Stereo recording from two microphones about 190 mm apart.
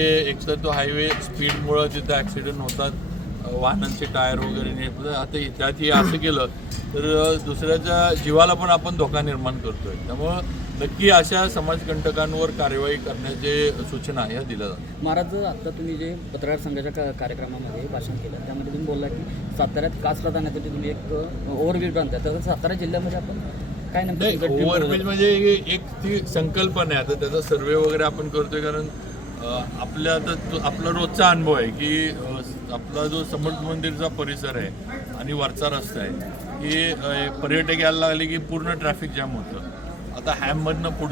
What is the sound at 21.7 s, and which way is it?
Speech, 75° right (ahead or behind).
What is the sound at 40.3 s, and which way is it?
Speech, 10° right (ahead or behind).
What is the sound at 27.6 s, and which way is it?
Speech, 10° right (ahead or behind).